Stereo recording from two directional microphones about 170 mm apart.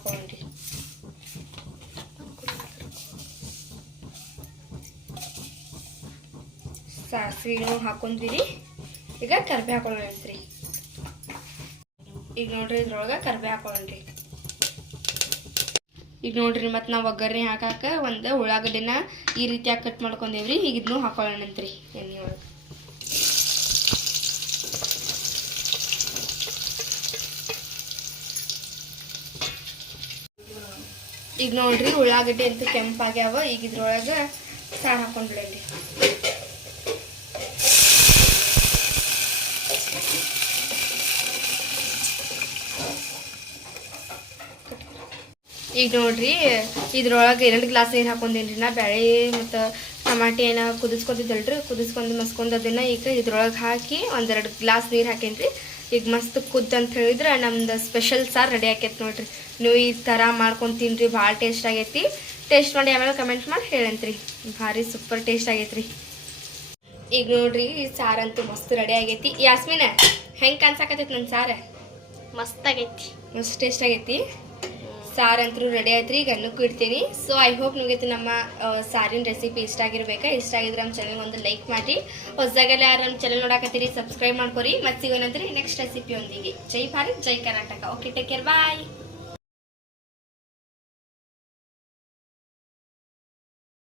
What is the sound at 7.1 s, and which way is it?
A woman's voice, 45° right (ahead or behind).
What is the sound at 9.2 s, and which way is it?
A woman's voice, 40° right (ahead or behind).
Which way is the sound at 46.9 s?
5° left (ahead or behind).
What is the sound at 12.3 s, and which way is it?
A woman's voice, 45° right (ahead or behind).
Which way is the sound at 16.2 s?
35° right (ahead or behind).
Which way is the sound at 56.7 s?
5° left (ahead or behind).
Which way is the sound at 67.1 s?
45° right (ahead or behind).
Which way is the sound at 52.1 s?
5° left (ahead or behind).